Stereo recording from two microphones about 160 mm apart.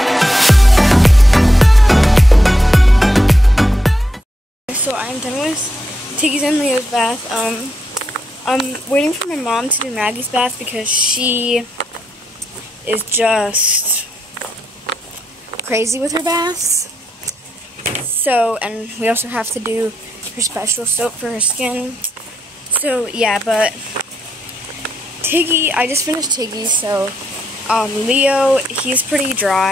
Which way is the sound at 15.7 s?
15° right (ahead or behind).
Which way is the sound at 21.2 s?
5° right (ahead or behind).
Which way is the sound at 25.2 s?
15° right (ahead or behind).